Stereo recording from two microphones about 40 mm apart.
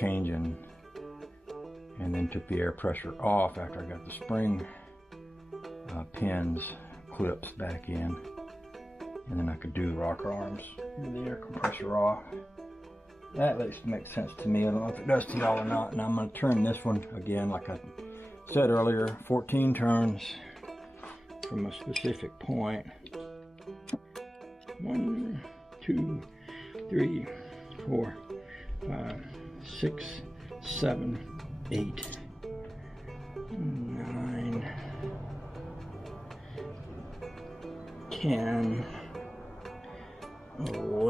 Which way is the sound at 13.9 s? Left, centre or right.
Left.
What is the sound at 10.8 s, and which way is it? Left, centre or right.
Speech, centre.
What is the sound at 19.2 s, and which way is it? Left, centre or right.
Speech, left.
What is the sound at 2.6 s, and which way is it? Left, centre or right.
Speech, left.